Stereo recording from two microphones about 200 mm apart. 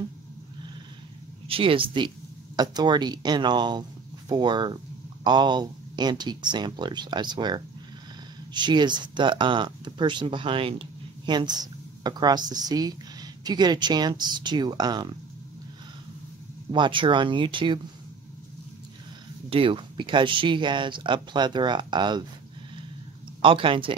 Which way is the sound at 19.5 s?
25° right (ahead or behind).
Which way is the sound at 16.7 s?
25° right (ahead or behind).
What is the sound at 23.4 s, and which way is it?
Speech, 25° right (ahead or behind).